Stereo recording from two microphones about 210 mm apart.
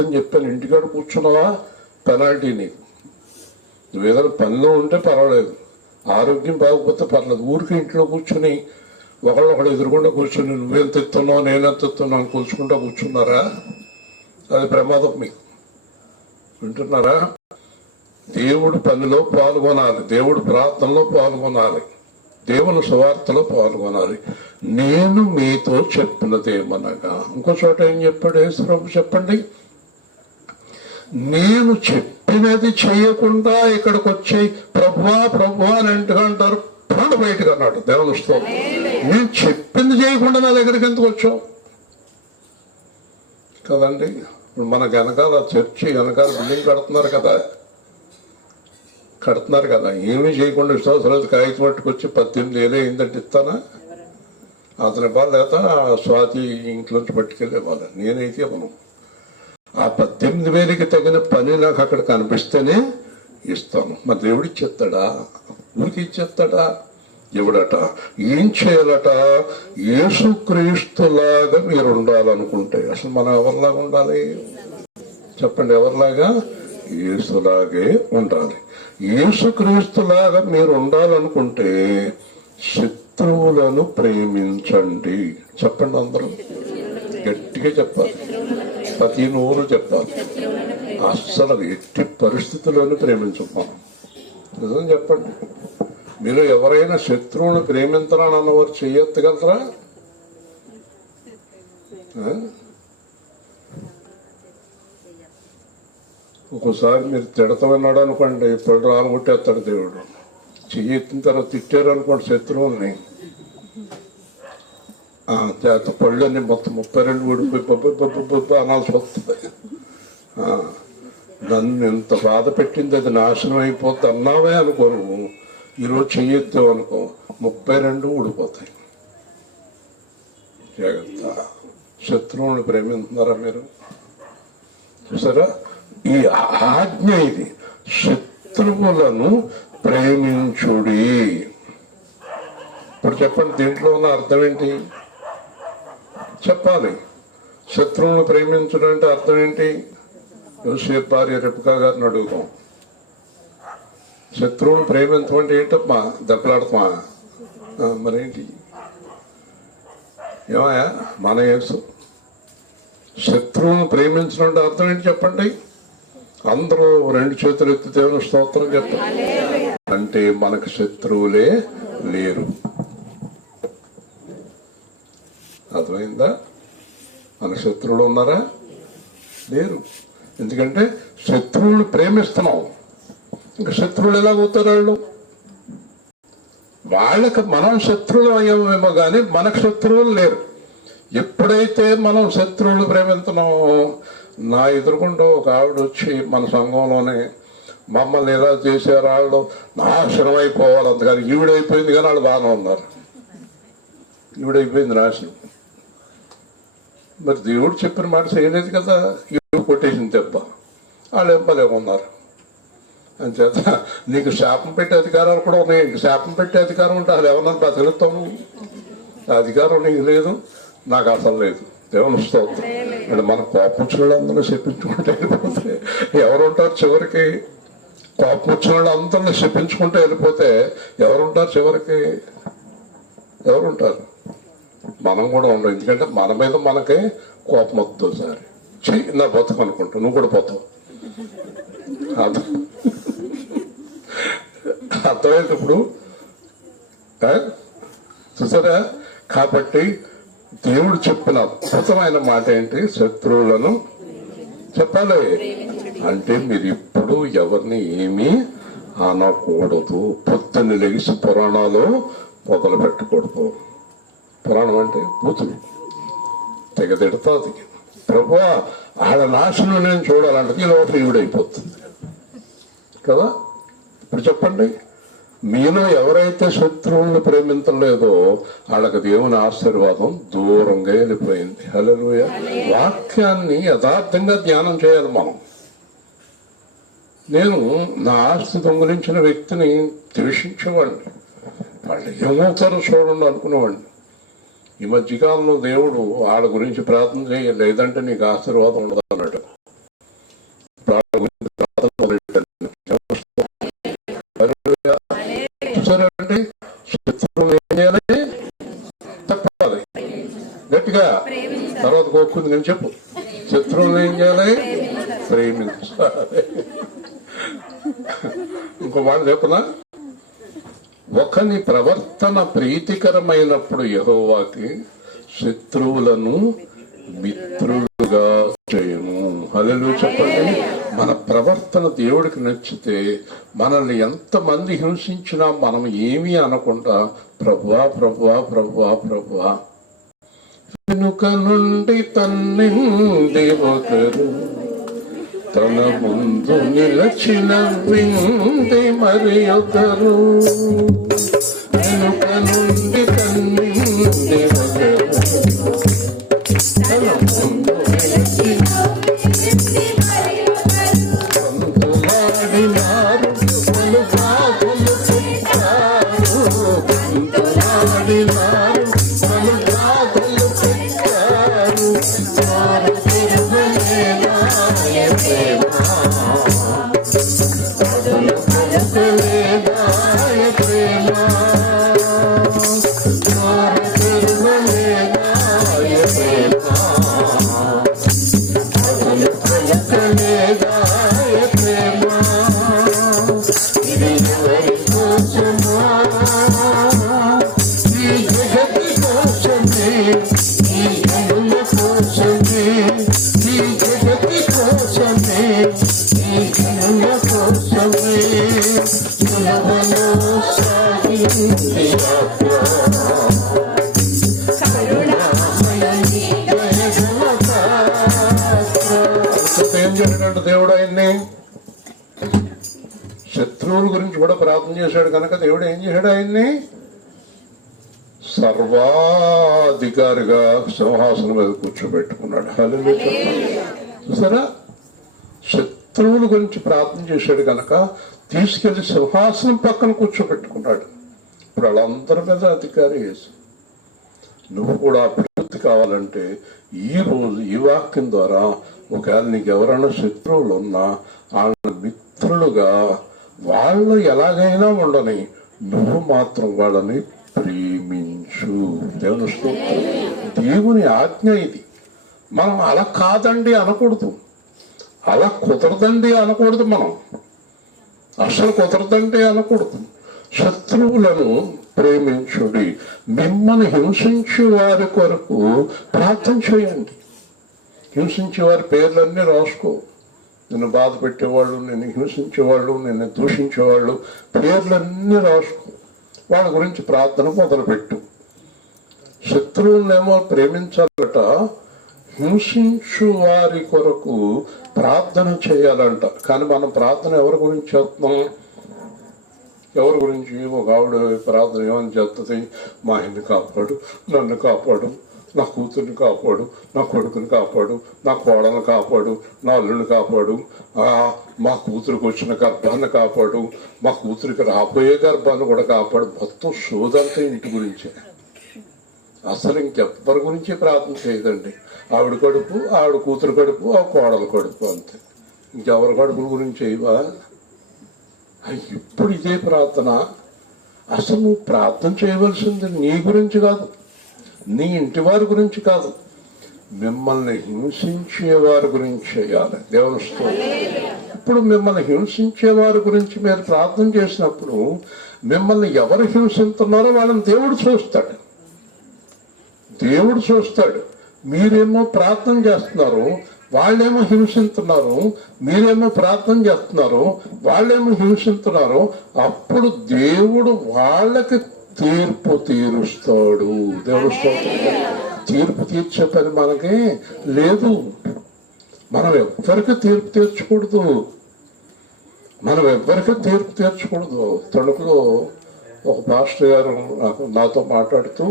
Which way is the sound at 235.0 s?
60° right (ahead or behind).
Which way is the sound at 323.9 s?
60° right (ahead or behind).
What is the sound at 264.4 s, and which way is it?
A man's voice, 60° right (ahead or behind).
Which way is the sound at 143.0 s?
60° right (ahead or behind).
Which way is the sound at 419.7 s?
60° right (ahead or behind).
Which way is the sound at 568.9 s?
60° right (ahead or behind).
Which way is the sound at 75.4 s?
60° right (ahead or behind).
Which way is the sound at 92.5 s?
60° right (ahead or behind).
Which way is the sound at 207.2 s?
60° right (ahead or behind).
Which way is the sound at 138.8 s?
60° right (ahead or behind).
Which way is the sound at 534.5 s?
60° right (ahead or behind).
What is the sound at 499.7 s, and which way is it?
Speech, 55° right (ahead or behind).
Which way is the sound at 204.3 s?
60° right (ahead or behind).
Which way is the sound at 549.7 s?
60° right (ahead or behind).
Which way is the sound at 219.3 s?
60° right (ahead or behind).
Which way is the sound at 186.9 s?
60° right (ahead or behind).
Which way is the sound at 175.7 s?
60° right (ahead or behind).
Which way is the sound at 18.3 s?
60° right (ahead or behind).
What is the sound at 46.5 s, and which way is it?
A man's voice, 55° right (ahead or behind).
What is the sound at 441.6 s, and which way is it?
Speech, 60° right (ahead or behind).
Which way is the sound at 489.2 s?
60° right (ahead or behind).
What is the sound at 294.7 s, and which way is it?
Speech, 60° right (ahead or behind).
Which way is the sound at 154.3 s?
60° right (ahead or behind).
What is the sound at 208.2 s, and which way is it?
Speech, 60° right (ahead or behind).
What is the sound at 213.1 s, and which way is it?
Speech, 60° right (ahead or behind).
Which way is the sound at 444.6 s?
60° right (ahead or behind).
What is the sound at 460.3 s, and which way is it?
Speech, 60° right (ahead or behind).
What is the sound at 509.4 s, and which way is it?
A man's voice, 60° right (ahead or behind).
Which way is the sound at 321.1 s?
60° right (ahead or behind).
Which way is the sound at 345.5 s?
60° right (ahead or behind).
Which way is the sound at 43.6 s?
60° right (ahead or behind).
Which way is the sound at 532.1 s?
60° right (ahead or behind).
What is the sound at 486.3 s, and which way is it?
Speech, 55° right (ahead or behind).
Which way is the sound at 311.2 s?
40° left (ahead or behind).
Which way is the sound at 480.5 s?
60° right (ahead or behind).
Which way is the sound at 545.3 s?
60° right (ahead or behind).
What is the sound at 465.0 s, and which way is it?
A man's voice, 60° right (ahead or behind).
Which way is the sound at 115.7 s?
60° right (ahead or behind).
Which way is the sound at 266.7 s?
60° right (ahead or behind).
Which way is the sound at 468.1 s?
60° right (ahead or behind).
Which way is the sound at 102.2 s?
55° right (ahead or behind).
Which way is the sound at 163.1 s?
60° right (ahead or behind).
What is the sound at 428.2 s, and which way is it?
Speech, 60° right (ahead or behind).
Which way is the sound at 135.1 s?
60° right (ahead or behind).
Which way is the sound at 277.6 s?
60° right (ahead or behind).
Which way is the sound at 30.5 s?
60° right (ahead or behind).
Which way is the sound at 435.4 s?
60° right (ahead or behind).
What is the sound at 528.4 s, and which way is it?
A man's voice, 60° right (ahead or behind).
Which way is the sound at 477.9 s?
60° right (ahead or behind).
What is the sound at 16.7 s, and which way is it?
A man's voice, 60° right (ahead or behind).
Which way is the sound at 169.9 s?
60° right (ahead or behind).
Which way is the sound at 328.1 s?
60° right (ahead or behind).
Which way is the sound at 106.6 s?
60° right (ahead or behind).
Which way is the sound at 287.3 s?
60° right (ahead or behind).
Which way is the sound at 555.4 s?
60° right (ahead or behind).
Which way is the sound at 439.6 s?
60° right (ahead or behind).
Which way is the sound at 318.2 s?
60° right (ahead or behind).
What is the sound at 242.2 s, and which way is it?
A man's voice, 60° right (ahead or behind).